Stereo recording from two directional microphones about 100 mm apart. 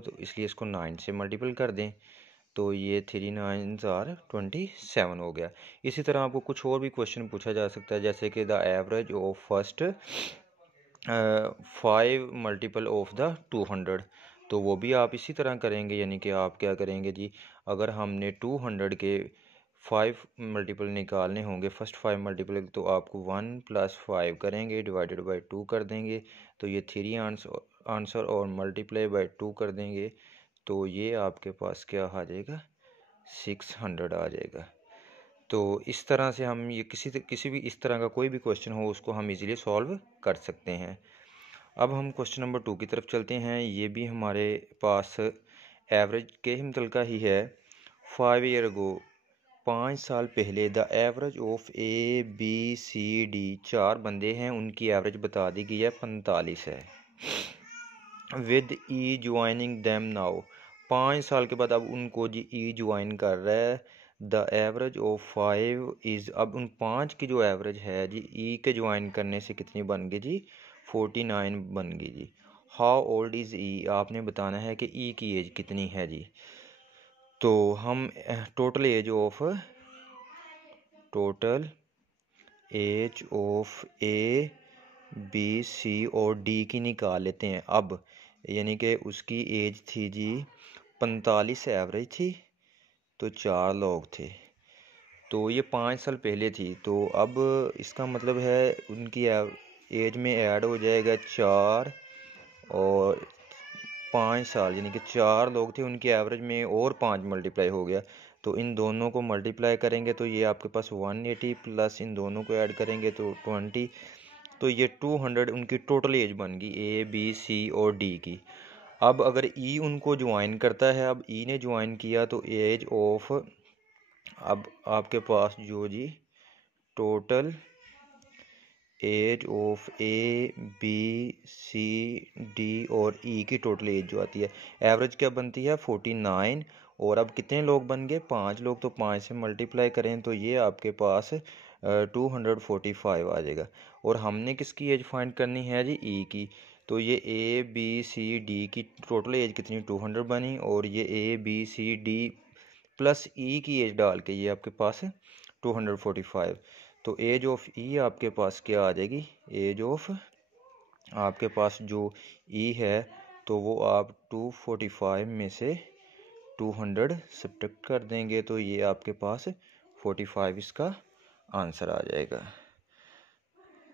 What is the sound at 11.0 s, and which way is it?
Speech, 25° right (ahead or behind).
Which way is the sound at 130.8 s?
35° right (ahead or behind).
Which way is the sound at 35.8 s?
25° right (ahead or behind).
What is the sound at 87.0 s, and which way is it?
Speech, 30° right (ahead or behind).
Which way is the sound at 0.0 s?
20° right (ahead or behind).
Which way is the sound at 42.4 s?
25° right (ahead or behind).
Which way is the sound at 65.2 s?
25° right (ahead or behind).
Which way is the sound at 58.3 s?
25° right (ahead or behind).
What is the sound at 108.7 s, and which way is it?
Speech, 30° right (ahead or behind).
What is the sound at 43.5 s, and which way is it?
Speech, 25° right (ahead or behind).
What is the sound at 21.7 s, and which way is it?
Speech, 20° right (ahead or behind).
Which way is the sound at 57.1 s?
10° right (ahead or behind).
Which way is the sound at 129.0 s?
35° right (ahead or behind).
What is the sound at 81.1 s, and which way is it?
Speech, 30° right (ahead or behind).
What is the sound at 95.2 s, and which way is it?
Speech, 20° right (ahead or behind).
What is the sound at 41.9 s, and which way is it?
A man's voice, 15° right (ahead or behind).